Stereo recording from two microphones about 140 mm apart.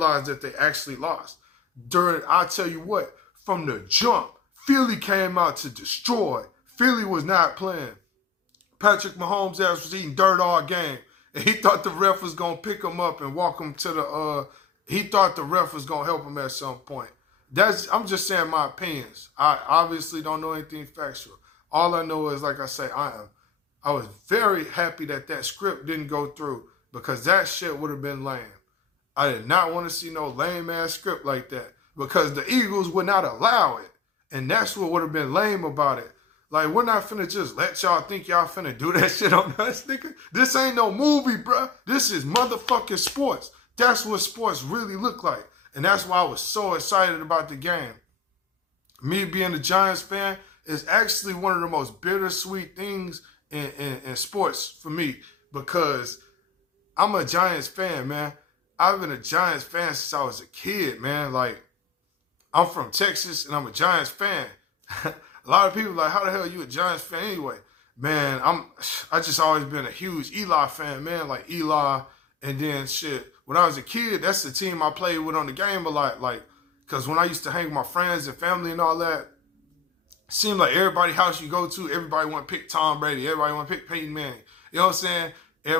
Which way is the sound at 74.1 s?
15° right (ahead or behind).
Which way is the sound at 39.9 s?
45° right (ahead or behind).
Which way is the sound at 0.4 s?
50° right (ahead or behind).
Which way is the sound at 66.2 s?
45° right (ahead or behind).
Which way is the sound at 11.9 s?
15° right (ahead or behind).